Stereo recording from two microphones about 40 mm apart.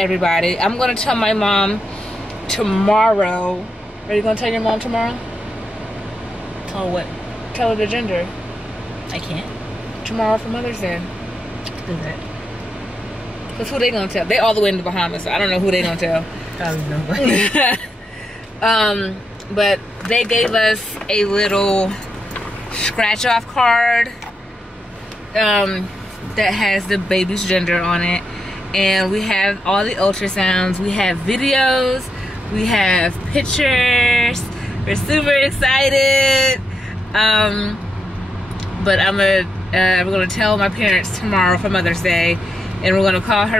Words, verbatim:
Everybody, I'm gonna tell my mom tomorrow. Are you gonna tell your mom tomorrow? Tell her what? Tell her the gender. I can't. Tomorrow for Mother's Day. Do that. Cause who they gonna tell? They all the way in the Bahamas. So I don't know who they gonna tell. Probably nobody. um, but they gave us a little scratch off card um, that has the baby's gender on it. And we have all the ultrasounds. We have videos. We have pictures. We're super excited. Um, but I'm gonna, uh, we're gonna tell my parents tomorrow for Mother's Day, and we're gonna call her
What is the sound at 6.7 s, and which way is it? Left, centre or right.
Speech, right.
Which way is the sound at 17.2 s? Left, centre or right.
Left.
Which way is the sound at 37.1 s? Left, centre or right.
Centre.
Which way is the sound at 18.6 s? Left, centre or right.
Centre.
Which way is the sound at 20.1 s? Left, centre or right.
Centre.